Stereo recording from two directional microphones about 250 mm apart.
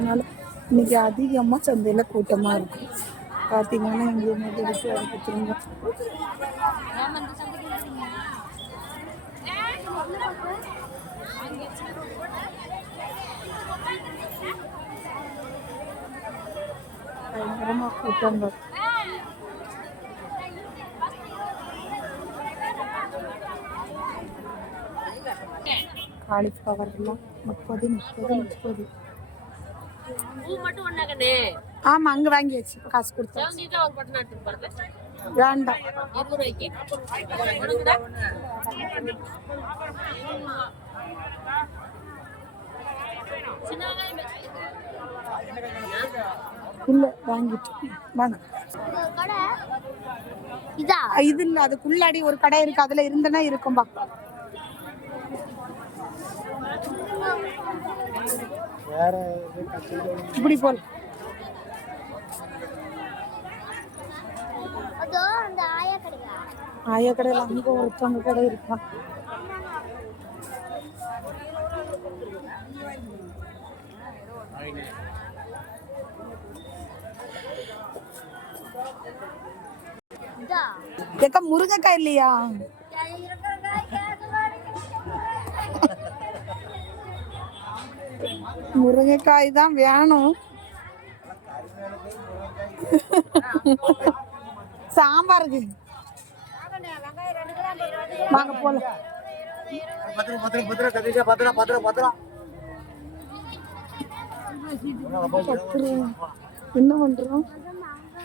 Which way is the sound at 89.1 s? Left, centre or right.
Right.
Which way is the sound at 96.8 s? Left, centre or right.
Centre.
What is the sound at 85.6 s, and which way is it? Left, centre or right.
Chatter, right.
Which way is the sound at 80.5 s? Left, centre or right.
Centre.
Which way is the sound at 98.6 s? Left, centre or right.
Centre.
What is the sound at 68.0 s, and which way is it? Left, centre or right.
Speech, centre.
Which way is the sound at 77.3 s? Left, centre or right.
Right.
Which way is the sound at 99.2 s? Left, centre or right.
Centre.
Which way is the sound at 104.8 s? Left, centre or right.
Centre.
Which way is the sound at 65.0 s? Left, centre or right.
Centre.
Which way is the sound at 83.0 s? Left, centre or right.
Centre.